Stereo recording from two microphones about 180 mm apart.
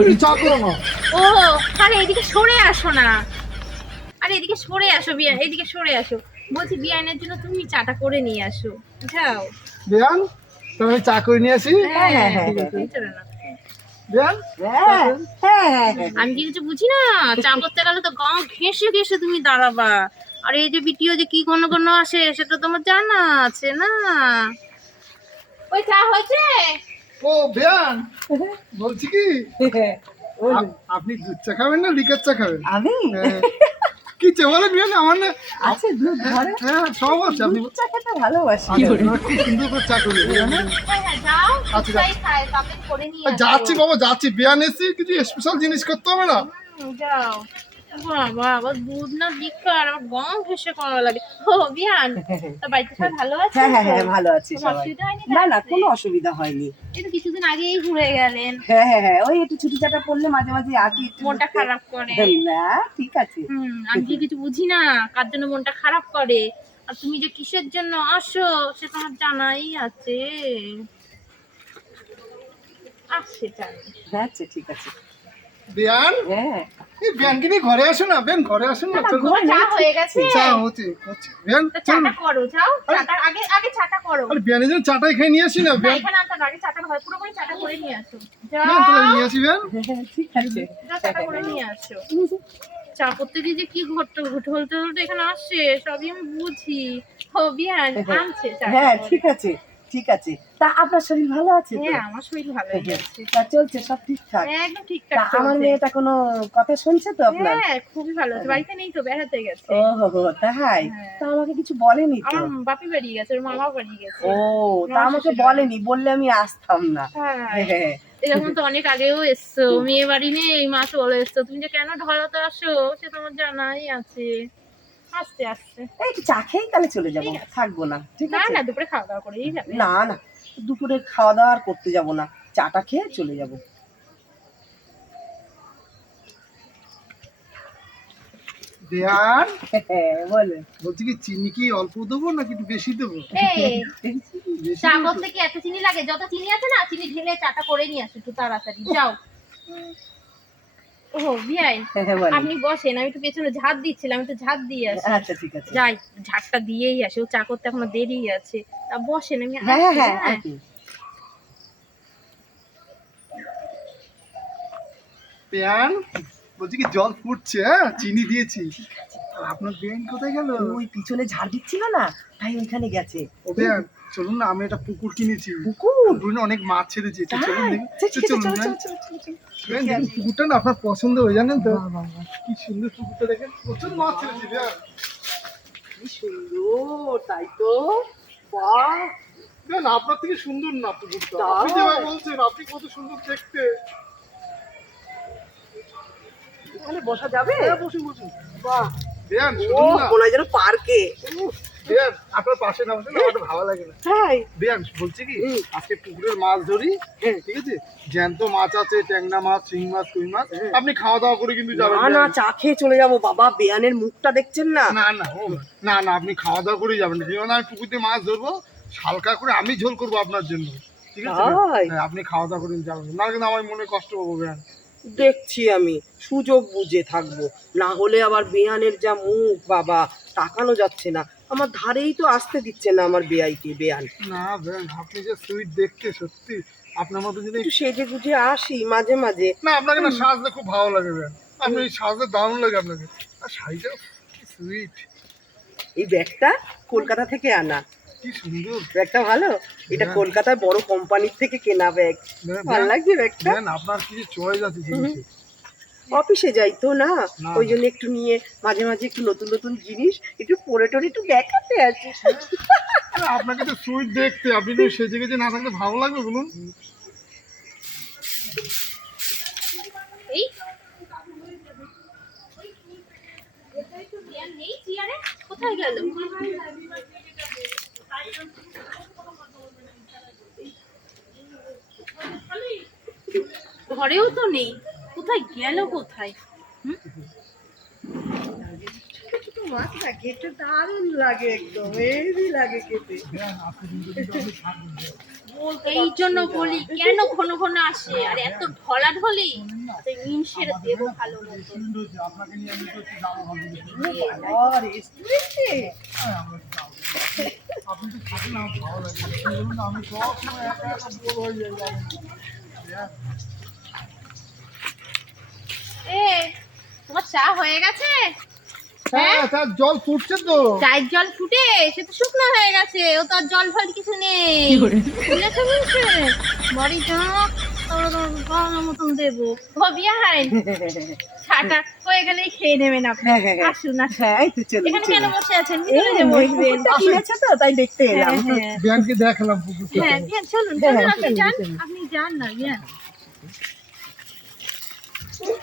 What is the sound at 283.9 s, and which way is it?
Speech, 10° right (ahead or behind).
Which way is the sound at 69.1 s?
10° left (ahead or behind).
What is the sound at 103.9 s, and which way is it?
A woman's voice, 10° left (ahead or behind).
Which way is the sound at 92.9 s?
10° right (ahead or behind).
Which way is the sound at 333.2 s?
15° left (ahead or behind).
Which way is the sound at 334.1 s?
15° left (ahead or behind).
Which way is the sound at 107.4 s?
5° right (ahead or behind).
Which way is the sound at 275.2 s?
Centre (ahead or behind).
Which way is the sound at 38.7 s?
Centre (ahead or behind).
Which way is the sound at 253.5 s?
5° left (ahead or behind).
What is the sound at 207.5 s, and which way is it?
Speech, centre (ahead or behind).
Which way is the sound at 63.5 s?
Centre (ahead or behind).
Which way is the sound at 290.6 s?
70° left (ahead or behind).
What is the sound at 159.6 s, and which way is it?
Speech, 15° left (ahead or behind).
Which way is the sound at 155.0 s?
15° left (ahead or behind).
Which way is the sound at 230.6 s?
5° left (ahead or behind).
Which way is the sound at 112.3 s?
10° right (ahead or behind).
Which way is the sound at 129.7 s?
15° left (ahead or behind).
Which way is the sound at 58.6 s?
15° left (ahead or behind).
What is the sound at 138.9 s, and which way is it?
Speech, 10° right (ahead or behind).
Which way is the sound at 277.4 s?
10° left (ahead or behind).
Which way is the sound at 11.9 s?
20° left (ahead or behind).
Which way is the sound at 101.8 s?
Centre (ahead or behind).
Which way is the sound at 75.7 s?
20° right (ahead or behind).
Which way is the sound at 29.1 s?
10° right (ahead or behind).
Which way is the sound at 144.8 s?
Centre (ahead or behind).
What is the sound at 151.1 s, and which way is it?
Speech, 5° right (ahead or behind).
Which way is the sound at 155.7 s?
5° right (ahead or behind).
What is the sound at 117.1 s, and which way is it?
Speech, 10° right (ahead or behind).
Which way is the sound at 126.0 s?
15° left (ahead or behind).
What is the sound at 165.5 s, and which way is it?
Speech, 15° right (ahead or behind).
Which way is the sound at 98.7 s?
15° left (ahead or behind).